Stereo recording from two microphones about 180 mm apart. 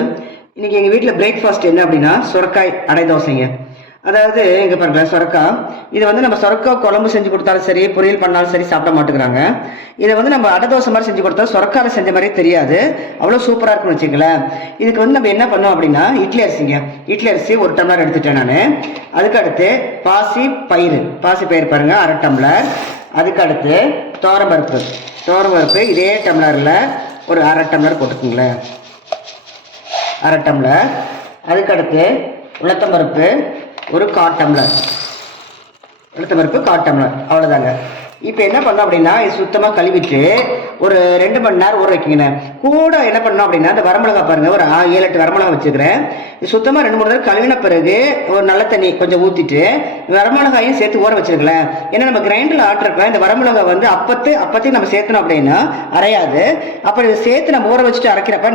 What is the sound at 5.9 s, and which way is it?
A man's voice, 60° left (ahead or behind).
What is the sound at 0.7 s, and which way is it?
A man's voice, 65° left (ahead or behind).